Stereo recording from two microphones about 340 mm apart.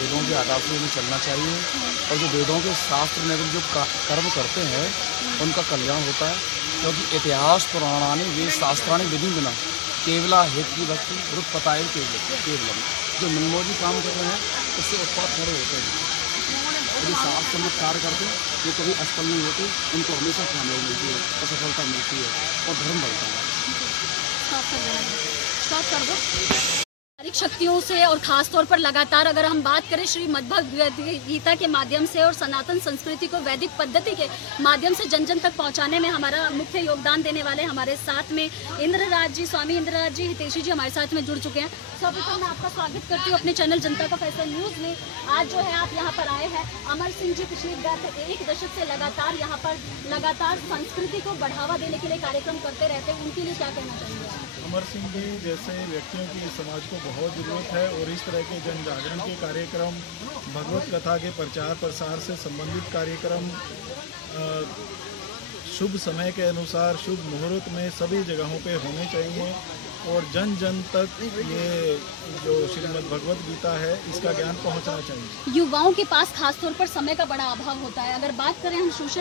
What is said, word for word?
वेदों के आधार से हमें चलना चाहिए और जो वेदों के शास्त्र में जो कर्म करते हैं उनका कल्याण होता है, क्योंकि इतिहास पुराणानि वेद शास्त्राणि विधिंजना केवला हेतु भक्ति रुत्पताय केवलम। जो मनमोजी काम कर रहे हैं उससे उत्पाद खड़े होते हैं। यदि शास्त्र में कार्य करते हैं ये कभी असफल नहीं होते, उनको हमेशा कामयाबी मिलती है, असफलता मिलती है और धर्म बढ़ता है। शक्तियों से और ख़ास तौर पर लगातार अगर हम बात करें श्रीमद् भगवद गीता के माध्यम से और सनातन संस्कृति को वैदिक पद्धति के माध्यम से जन जन तक पहुंचाने में हमारा मुख्य योगदान देने वाले हमारे साथ में इंद्रराज जी, स्वामी इंद्रराज जी हितेशी जी हमारे साथ में जुड़ चुके हैं। सर्वप्रथम मैं आपका स्वागत करती हूँ अपने चैनल जनता का फैसला न्यूज़ में। आज जो है आप यहाँ पर आए हैं, अमर सिंह जी पिछली बार एक दशक से लगातार यहाँ पर लगातार संस्कृति को बढ़ावा देने के लिए कार्यक्रम करते रहते हैं, उनके लिए क्या कहना चाहिए? अमर सिंह जी जैसे व्यक्तियों की समाज को बहुत ज़रूरत है और इस तरह के जन जागरण के कार्यक्रम, भगवत कथा के प्रचार प्रसार से संबंधित कार्यक्रम शुभ समय के अनुसार शुभ मुहूर्त में सभी जगहों पे होने चाहिए और जन जन तक ये जो श्रीमद् भगवद गीता है इसका ज्ञान पहुंचना चाहिए। युवाओं के पास खासतौर पर समय का बड़ा अभाव होता है। अगर बात करें हम सोशल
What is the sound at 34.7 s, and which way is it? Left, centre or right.
A woman's voice, centre.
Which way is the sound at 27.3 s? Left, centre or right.
Left.